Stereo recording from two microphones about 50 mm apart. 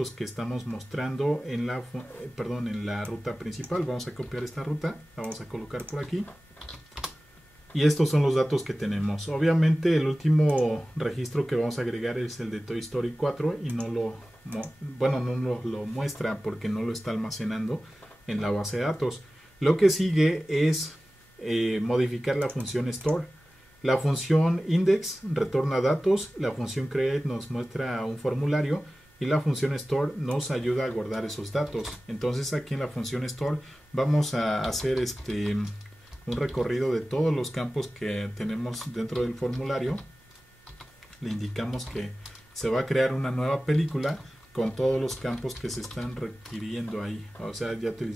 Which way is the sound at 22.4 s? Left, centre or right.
Centre.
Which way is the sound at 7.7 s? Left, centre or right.
Centre.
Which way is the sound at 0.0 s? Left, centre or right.
Centre.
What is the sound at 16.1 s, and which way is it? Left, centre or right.
Speech, centre.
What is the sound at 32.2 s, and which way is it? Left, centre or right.
Speech, centre.